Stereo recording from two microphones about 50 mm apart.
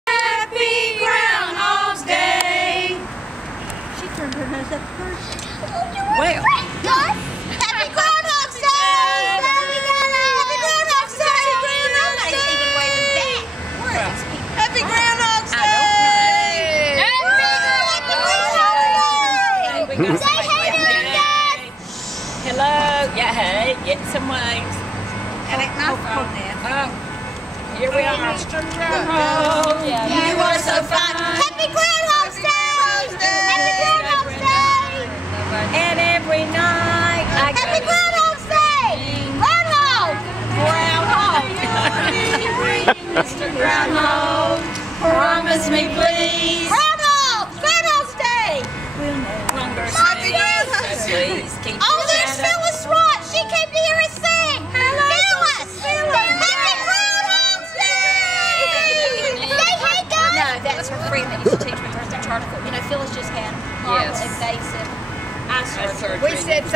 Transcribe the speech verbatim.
Happy Groundhog's Day. She turned her nose up first. Oh, you were well. Right, Happy Groundhog's Day. Happy Groundhog's Day. Nobody's even waving back. Where are these people? Happy Groundhog's Day. Happy Groundhog's Day. Say hey to her, Dad. Hello. Yeah, hey. Get some waves. That ain't my phone then. Oh. Here we are, Mister Groundhog. Yeah, you are so fine. Happy Groundhog's Day! Happy Groundhog's Day! And every night I go. Happy Groundhog's Day! Groundhog! Groundhog! Mister Groundhog, promise me, please. Groundhog! Groundhog's Day! Happy Groundhog's Day! Oh, there's Phyllis Rock. She came to hear us sing. Hello, Phyllis! Phyllis! That's her friend that used to teach me birthday charticle. You know, Phyllis just had yes. invasive eye surgery. We said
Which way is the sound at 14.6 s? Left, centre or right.
Centre.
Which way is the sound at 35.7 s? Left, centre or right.
Centre.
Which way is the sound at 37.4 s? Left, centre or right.
Centre.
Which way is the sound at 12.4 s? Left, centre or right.
Centre.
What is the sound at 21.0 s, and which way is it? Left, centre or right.
Run, centre.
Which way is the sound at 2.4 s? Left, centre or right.
Centre.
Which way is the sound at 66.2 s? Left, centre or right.
Centre.